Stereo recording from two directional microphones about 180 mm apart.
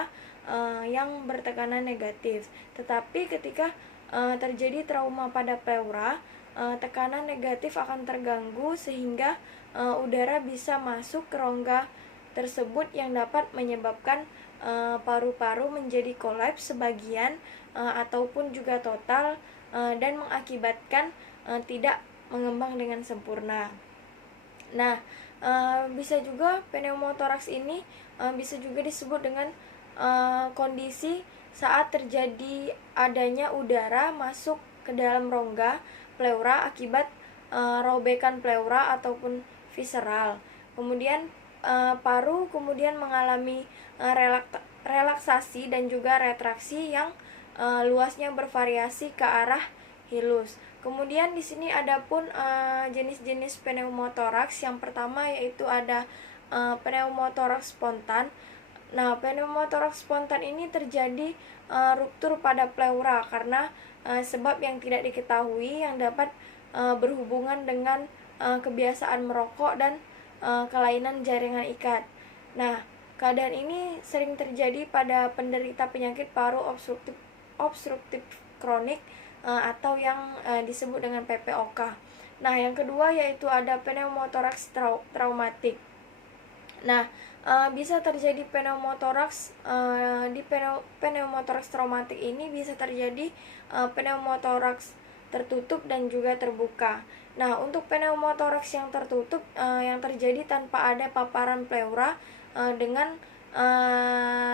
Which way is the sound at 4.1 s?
25° left (ahead or behind).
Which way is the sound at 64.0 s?
25° left (ahead or behind).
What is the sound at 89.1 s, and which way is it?
A woman's voice, 25° left (ahead or behind).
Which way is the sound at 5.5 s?
25° left (ahead or behind).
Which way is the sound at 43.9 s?
25° left (ahead or behind).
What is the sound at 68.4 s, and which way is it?
A woman's voice, 25° left (ahead or behind).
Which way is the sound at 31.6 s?
25° left (ahead or behind).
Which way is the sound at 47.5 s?
25° left (ahead or behind).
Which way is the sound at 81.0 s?
25° left (ahead or behind).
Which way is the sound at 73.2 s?
25° left (ahead or behind).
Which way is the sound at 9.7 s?
25° left (ahead or behind).